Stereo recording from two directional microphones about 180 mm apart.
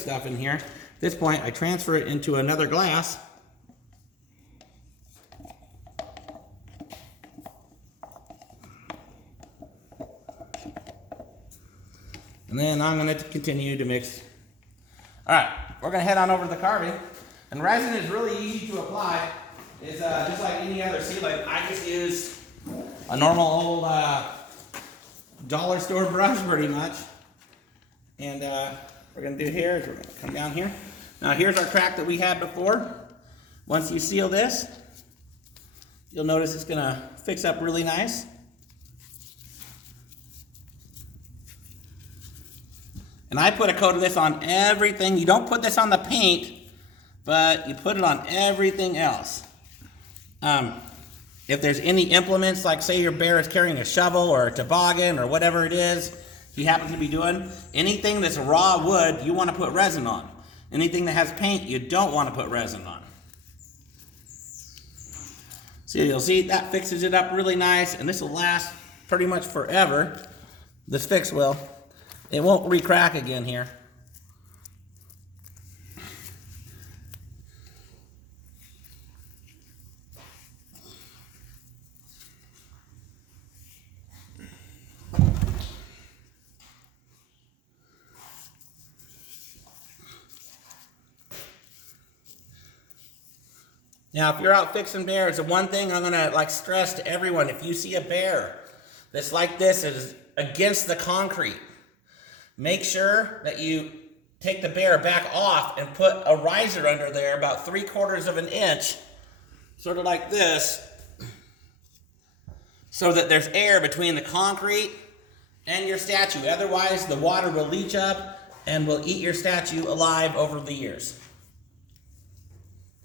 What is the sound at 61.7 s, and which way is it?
A man's voice, 25° left (ahead or behind).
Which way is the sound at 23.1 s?
15° left (ahead or behind).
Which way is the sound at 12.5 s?
30° left (ahead or behind).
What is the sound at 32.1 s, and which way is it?
Speech, 30° left (ahead or behind).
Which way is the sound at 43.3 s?
30° left (ahead or behind).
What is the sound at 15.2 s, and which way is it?
A man's voice, 15° left (ahead or behind).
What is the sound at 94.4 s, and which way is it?
A man's voice, 30° left (ahead or behind).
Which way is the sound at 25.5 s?
15° left (ahead or behind).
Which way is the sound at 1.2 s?
30° left (ahead or behind).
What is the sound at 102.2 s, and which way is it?
Gasp, 40° left (ahead or behind).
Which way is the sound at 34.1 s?
35° left (ahead or behind).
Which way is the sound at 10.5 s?
10° left (ahead or behind).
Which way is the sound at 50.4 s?
40° left (ahead or behind).